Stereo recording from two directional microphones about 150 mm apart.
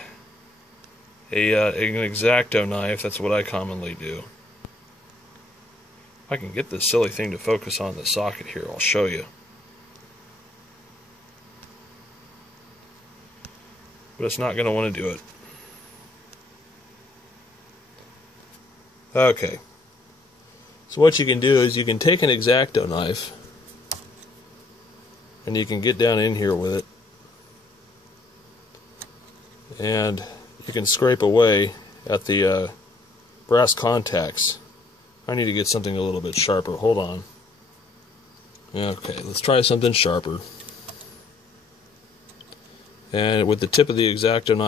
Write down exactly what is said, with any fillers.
a uh, an X-Acto knife. That's what I commonly do. If I can get this silly thing to focus on the socket here, I'll show you. But it's not going to want to do it. Okay. So what you can do is you can take an X-Acto knife and you can get down in here with it and you can scrape away at the uh, brass contacts. I need to get something a little bit sharper. Hold on. Okay, let's try something sharper. And with the tip of the X-Acto knife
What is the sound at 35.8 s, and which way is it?
Speech, 35° left (ahead or behind).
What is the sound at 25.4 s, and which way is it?
Speech, 25° left (ahead or behind).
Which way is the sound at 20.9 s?
30° left (ahead or behind).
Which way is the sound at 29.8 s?
25° left (ahead or behind).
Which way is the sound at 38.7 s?
40° left (ahead or behind).